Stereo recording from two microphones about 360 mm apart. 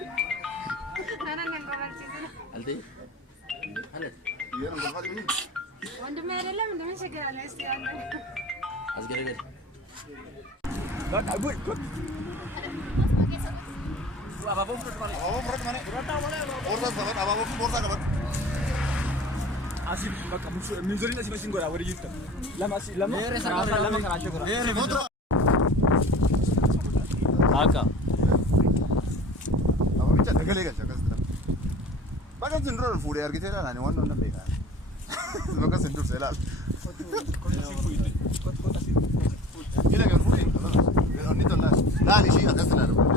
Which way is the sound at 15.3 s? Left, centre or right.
Centre.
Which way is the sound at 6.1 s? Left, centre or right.
Centre.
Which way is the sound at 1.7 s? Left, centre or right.
Centre.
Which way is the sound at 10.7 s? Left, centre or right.
Centre.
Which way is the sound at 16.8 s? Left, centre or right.
Centre.